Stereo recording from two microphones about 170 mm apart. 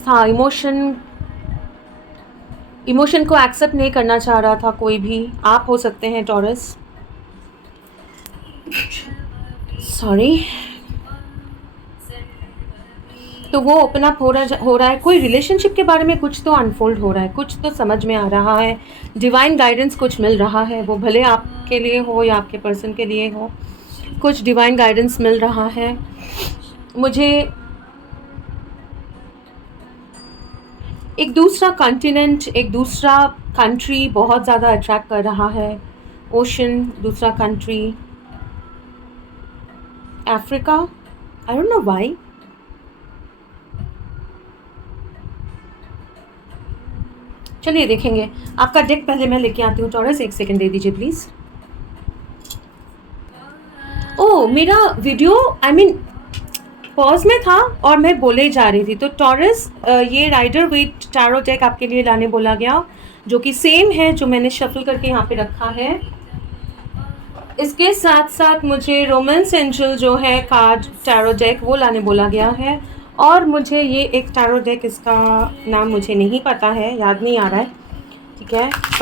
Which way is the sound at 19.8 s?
35° right (ahead or behind).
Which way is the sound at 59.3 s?
45° right (ahead or behind).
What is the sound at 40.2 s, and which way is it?
A woman's voice, 35° right (ahead or behind).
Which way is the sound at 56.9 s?
40° right (ahead or behind).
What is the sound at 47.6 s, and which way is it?
A woman's voice, 35° right (ahead or behind).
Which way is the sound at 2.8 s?
25° right (ahead or behind).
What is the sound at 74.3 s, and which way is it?
A woman's voice, 45° right (ahead or behind).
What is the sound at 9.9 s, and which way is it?
Speech, 30° right (ahead or behind).